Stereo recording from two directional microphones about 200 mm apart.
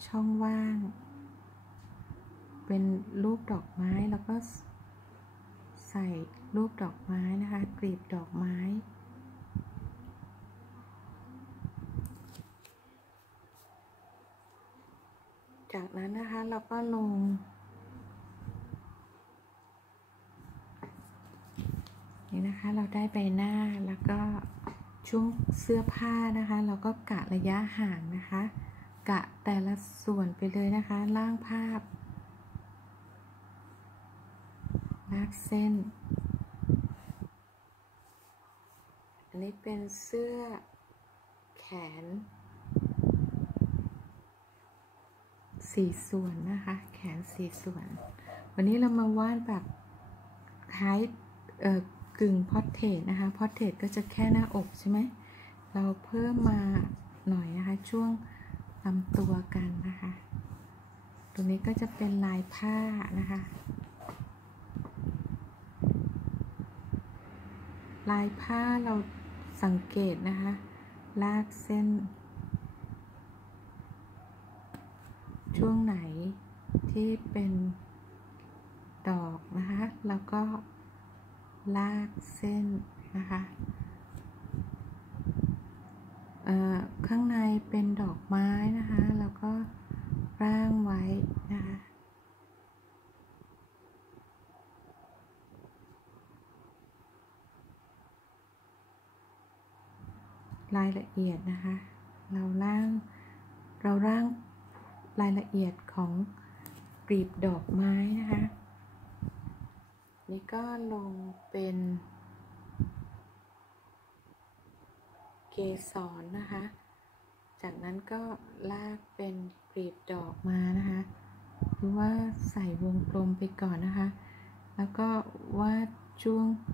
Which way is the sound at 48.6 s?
10° left (ahead or behind).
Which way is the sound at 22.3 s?
10° left (ahead or behind).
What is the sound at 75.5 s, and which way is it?
Speech, 15° left (ahead or behind).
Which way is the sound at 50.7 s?
15° left (ahead or behind).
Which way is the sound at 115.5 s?
20° left (ahead or behind).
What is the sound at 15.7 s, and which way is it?
A woman's voice, 15° left (ahead or behind).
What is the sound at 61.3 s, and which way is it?
A woman's voice, 15° left (ahead or behind).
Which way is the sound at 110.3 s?
20° left (ahead or behind).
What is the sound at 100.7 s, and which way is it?
Speech, 15° left (ahead or behind).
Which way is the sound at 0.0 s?
10° left (ahead or behind).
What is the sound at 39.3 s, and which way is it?
Speech, 10° left (ahead or behind).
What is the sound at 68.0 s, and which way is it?
A woman's voice, 15° left (ahead or behind).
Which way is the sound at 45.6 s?
10° left (ahead or behind).